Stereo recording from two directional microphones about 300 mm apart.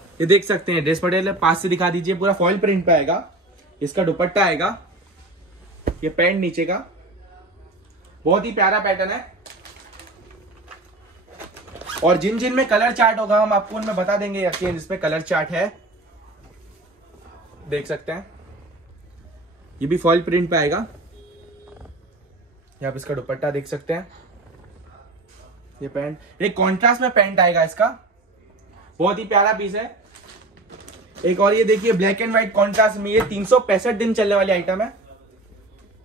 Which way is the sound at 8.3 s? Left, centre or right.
Right.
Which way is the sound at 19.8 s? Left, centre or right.
Centre.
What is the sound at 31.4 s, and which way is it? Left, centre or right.
Speech, centre.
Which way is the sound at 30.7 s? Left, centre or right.
Right.